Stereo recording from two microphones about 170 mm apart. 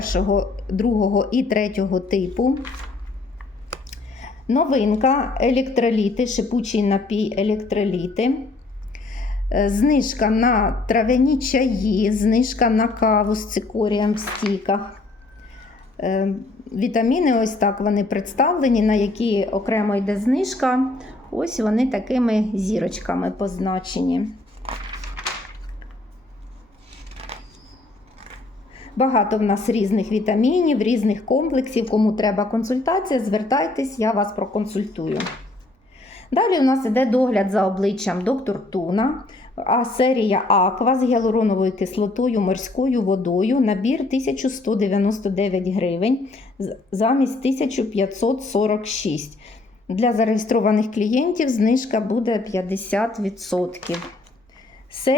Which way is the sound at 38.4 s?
20° left (ahead or behind).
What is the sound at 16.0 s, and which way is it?
A woman's voice, 45° left (ahead or behind).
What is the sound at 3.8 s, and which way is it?
Speech, 45° left (ahead or behind).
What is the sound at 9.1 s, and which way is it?
A woman's voice, 50° left (ahead or behind).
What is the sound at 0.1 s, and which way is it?
A woman's voice, 55° left (ahead or behind).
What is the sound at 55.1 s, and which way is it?
Speech, 30° left (ahead or behind).